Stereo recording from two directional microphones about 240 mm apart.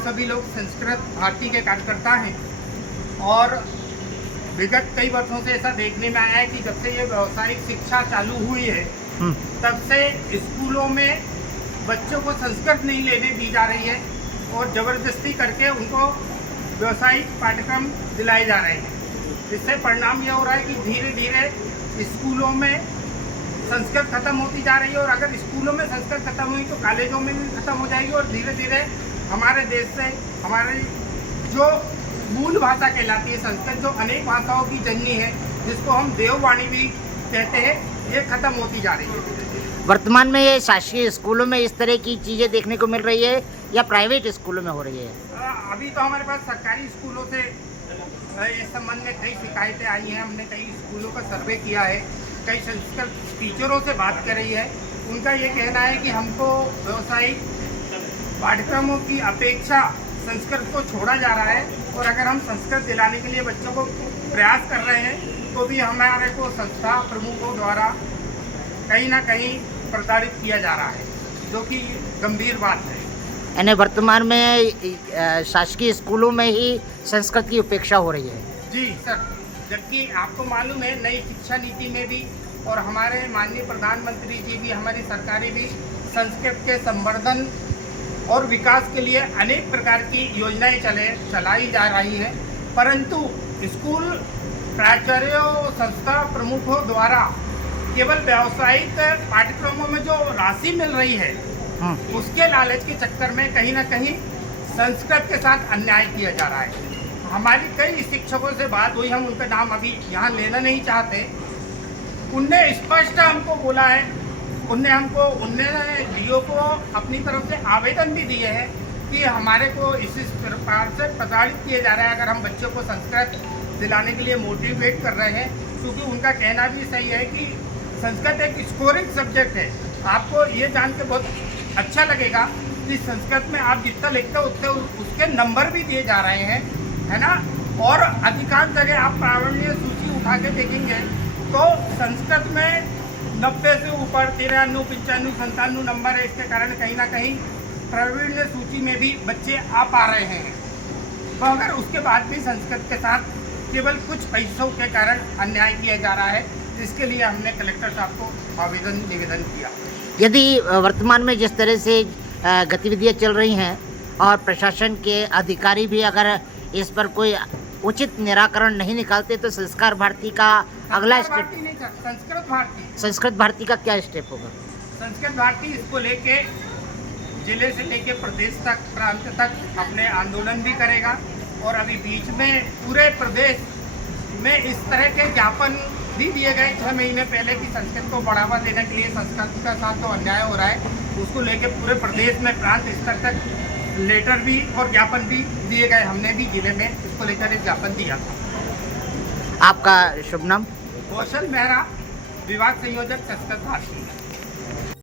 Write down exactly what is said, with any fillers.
सभी लोग संस्कृत भारती के कार्यकर्ता हैं और विगत कई वर्षों से ऐसा देखने में आया है कि जब से ये व्यावसायिक शिक्षा चालू हुई है तब से स्कूलों में बच्चों को संस्कृत नहीं लेने दी जा रही है और ज़बरदस्ती करके उनको व्यावसायिक पाठ्यक्रम दिलाए जा रहे हैं। इससे परिणाम यह हो रहा है कि धीरे धीरे स्कूलों में संस्कृत खत्म होती जा रही है और अगर स्कूलों में संस्कृत खत्म हुई तो कॉलेजों में भी खत्म हो जाएगी और धीरे धीरे हमारे देश से हमारे जो मूल भाषा कहलाती है संस्कृत, जो अनेक भाषाओं की जननी है, जिसको हम देववाणी भी कहते हैं, ये खत्म होती जा रही है। वर्तमान में ये शासकीय स्कूलों में इस तरह की चीज़ें देखने को मिल रही है या प्राइवेट स्कूलों में हो रही है? अभी तो हमारे पास सरकारी स्कूलों से इस संबंध में कई शिकायतें आई हैं। हमने कई स्कूलों का सर्वे किया है, कई संस्कृत टीचरों से बात कर रही है। उनका ये कहना है कि हमको व्यावसायिक पाठ्यक्रमों की अपेक्षा संस्कृत को छोड़ा जा रहा है और अगर हम संस्कृत दिलाने के लिए बच्चों को प्रयास कर रहे हैं तो भी हमारे को संस्था प्रमुखों द्वारा कहीं ना कहीं प्रताड़ित किया जा रहा है, जो कि गंभीर बात है। यानी वर्तमान में शासकीय स्कूलों में ही संस्कृत की उपेक्षा हो रही है? जी सर, जबकि आपको मालूम है नई शिक्षा नीति में भी और हमारे माननीय प्रधानमंत्री जी भी, हमारी सरकारें भी संस्कृत के संवर्धन और विकास के लिए अनेक प्रकार की योजनाएं चले चलाई जा रही हैं, परंतु स्कूल प्राचार्यों संस्था प्रमुखों द्वारा केवल व्यावसायिक पाठ्यक्रमों में जो राशि मिल रही है उसके लालच के चक्कर में कहीं ना कहीं संस्कृत के साथ अन्याय किया जा रहा है। हमारी कई शिक्षकों से बात हुई, हम उनका नाम अभी यहाँ लेना नहीं चाहते। उनने स्पष्ट हमको बोला है, उनने हमको उनने डीओ को अपनी तरफ से आवेदन भी दिए हैं कि हमारे को इस प्रकार से प्रताड़ित किया जा रहा है अगर हम बच्चों को संस्कृत दिलाने के लिए मोटिवेट कर रहे हैं, क्योंकि उनका कहना भी सही है कि संस्कृत एक स्कोरिंग सब्जेक्ट है। आपको ये जान के बहुत अच्छा लगेगा कि संस्कृत में आप जितना लिखते हो उतने उसके नंबर भी दिए जा रहे हैं, है ना। और अधिकांश जगह आप प्रावीण्य सूची उठा के देखेंगे तो संस्कृत में नब्बे से ऊपर तिरानवे पंचानवे संतानवे नंबर है। इसके कारण कहीं ना कहीं प्रावीण्य सूची में भी बच्चे आ पा रहे हैं। तो अगर उसके बाद भी संस्कृत के साथ केवल कुछ पैसों के कारण अन्याय किया जा रहा है, इसके लिए हमने कलेक्टर साहब को आवेदन निवेदन किया। यदि वर्तमान में जिस तरह से गतिविधियां चल रही हैं और प्रशासन के अधिकारी भी अगर इस पर कोई उचित निराकरण नहीं निकालते तो संस्कार भारती का अगला स्टेप संस्कृत भारती संस्कृत भारती का क्या स्टेप होगा? संस्कृत भारती इसको लेके जिले से लेके प्रदेश तक, प्रांत तक अपने आंदोलन भी करेगा और अभी बीच में पूरे प्रदेश में इस तरह के ज्ञापन भी दिए गए छः महीने पहले कि संस्कृत को बढ़ावा देने के लिए संस्कृत का साथ जो अन्याय हो रहा है उसको लेके पूरे प्रदेश में प्रांत स्तर तक लेटर भी और ज्ञापन भी दिए गए। हमने भी जिले में इसको लेकर एक ज्ञापन दिया था। आपका शुभ नाम? कौशल मेहरा, विभाग संयोजक संस्कृत भारती।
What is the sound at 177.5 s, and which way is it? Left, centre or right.
Speech, centre.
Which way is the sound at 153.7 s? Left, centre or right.
Centre.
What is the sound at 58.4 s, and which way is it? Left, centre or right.
Speech, centre.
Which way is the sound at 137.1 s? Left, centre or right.
Centre.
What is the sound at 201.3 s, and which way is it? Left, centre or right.
Speech, centre.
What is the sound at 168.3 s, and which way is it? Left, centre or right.
Speech, centre.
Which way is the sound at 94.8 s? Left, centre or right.
Centre.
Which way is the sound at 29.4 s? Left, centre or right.
Centre.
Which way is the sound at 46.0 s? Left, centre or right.
Centre.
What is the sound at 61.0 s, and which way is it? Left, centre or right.
Speech, centre.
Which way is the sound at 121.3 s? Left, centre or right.
Centre.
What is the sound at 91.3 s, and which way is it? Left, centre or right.
A man's voice, centre.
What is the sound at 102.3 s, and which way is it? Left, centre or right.
A man's voice, centre.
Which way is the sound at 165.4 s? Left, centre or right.
Left.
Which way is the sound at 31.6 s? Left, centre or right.
Centre.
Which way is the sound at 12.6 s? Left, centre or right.
Centre.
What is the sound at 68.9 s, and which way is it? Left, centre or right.
A woman's voice, centre.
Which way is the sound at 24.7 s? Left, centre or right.
Centre.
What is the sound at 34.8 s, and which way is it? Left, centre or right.
Speech, centre.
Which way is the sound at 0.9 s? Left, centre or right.
Centre.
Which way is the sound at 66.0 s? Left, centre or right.
Centre.